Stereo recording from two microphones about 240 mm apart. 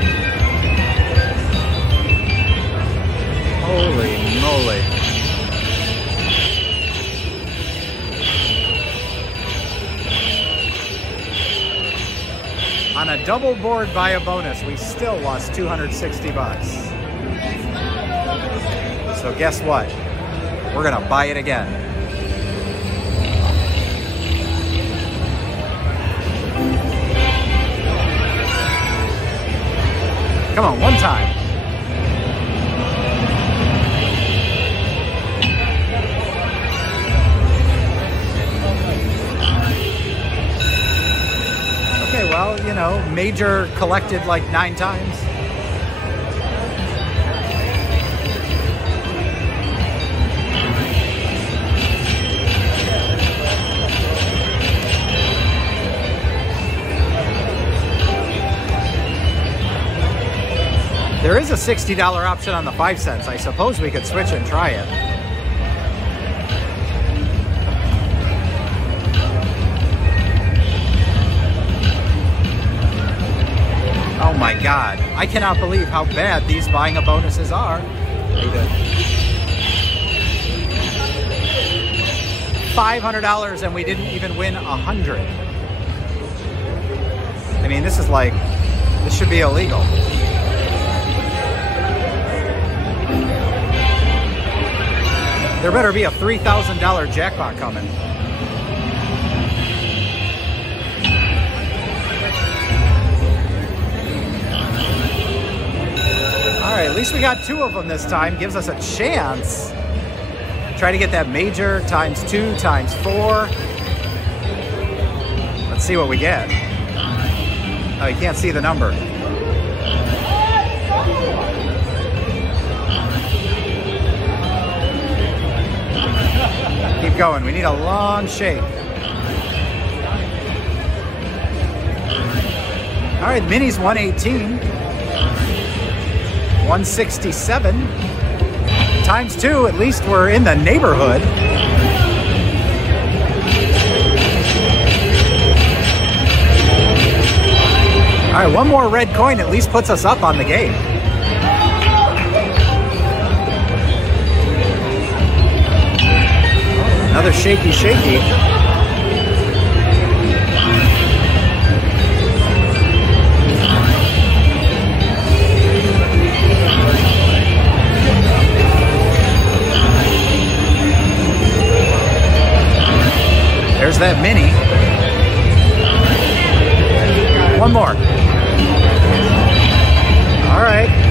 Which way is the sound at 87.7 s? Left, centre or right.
Centre.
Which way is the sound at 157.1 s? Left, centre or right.
Centre.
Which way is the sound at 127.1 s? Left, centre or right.
Centre.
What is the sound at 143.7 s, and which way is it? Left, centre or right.
Music, left.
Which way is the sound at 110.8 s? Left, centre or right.
Centre.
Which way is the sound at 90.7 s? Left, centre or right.
Left.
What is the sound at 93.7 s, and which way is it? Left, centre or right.
Music, left.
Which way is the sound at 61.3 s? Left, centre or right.
Centre.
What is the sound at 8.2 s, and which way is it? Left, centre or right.
Music, left.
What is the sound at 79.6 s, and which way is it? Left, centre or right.
Vehicle, left.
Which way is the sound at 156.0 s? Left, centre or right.
Left.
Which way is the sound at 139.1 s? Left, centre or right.
Centre.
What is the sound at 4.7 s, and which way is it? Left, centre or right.
Music, left.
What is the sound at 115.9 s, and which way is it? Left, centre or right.
Speech, centre.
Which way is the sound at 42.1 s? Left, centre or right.
Centre.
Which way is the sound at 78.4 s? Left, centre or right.
Left.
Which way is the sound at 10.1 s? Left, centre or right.
Left.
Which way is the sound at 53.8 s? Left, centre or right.
Left.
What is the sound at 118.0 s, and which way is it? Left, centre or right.
Speech, centre.